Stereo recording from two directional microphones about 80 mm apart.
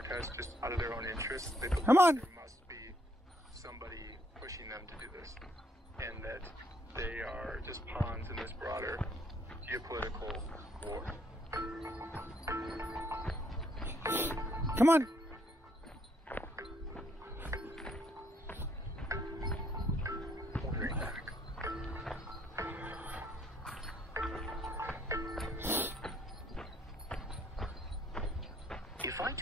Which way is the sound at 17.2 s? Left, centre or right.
Right.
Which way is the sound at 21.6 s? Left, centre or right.
Centre.